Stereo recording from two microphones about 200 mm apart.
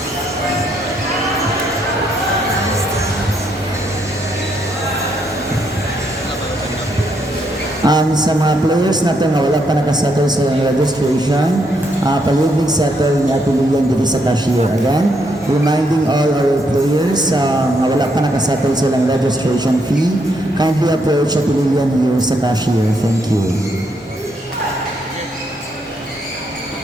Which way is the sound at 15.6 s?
20° right (ahead or behind).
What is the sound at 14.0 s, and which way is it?
A man's voice, 20° right (ahead or behind).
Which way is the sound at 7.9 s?
20° right (ahead or behind).